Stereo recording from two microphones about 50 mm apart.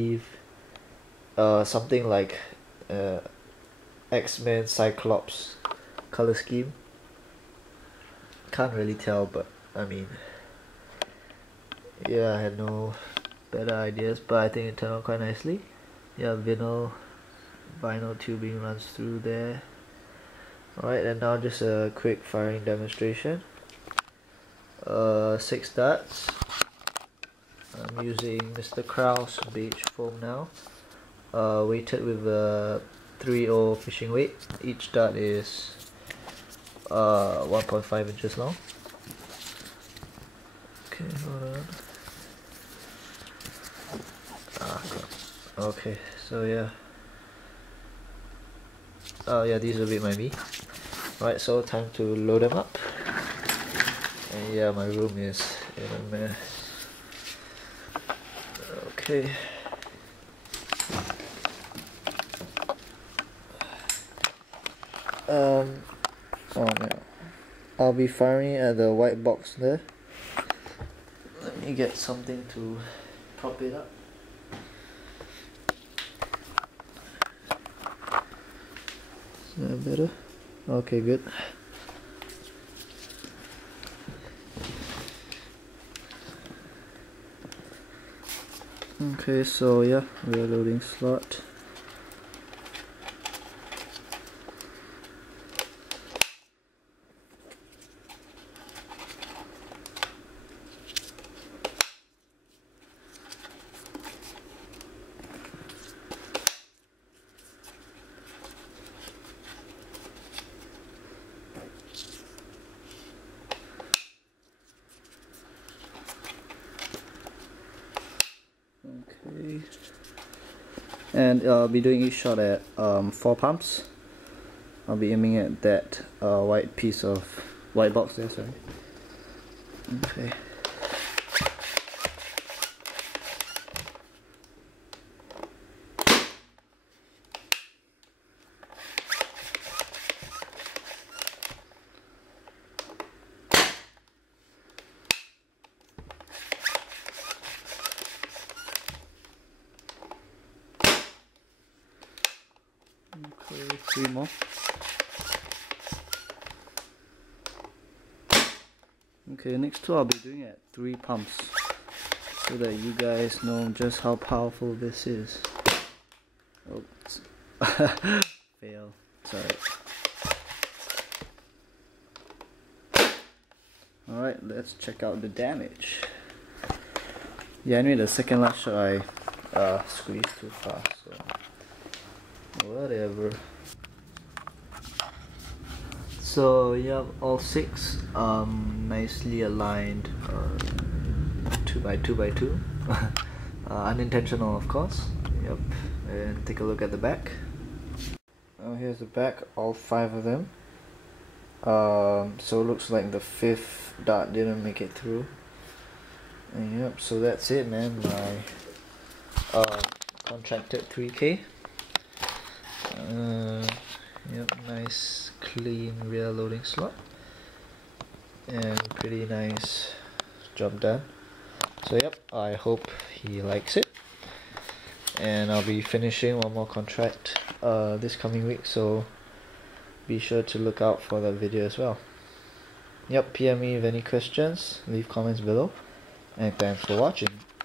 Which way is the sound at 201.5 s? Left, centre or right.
Right.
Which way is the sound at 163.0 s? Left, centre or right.
Right.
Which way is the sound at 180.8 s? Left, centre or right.
Left.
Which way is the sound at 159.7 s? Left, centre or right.
Right.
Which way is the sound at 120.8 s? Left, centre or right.
Right.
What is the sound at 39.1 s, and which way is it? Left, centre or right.
Boat, centre.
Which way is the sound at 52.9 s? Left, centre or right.
Left.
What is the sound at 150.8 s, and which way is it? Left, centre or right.
Cap gun, right.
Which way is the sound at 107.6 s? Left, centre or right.
Right.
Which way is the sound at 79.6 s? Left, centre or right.
Right.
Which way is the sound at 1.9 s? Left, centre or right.
Right.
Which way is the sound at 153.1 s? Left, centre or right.
Right.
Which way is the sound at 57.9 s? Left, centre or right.
Left.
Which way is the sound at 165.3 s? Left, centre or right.
Right.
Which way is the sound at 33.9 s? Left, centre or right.
Right.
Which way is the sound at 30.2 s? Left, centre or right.
Centre.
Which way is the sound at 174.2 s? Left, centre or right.
Right.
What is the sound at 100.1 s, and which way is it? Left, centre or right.
Typing, centre.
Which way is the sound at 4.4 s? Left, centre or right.
Right.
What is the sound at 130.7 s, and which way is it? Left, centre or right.
Shuffling cards, right.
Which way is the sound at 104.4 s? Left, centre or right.
Right.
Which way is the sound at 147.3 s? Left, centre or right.
Right.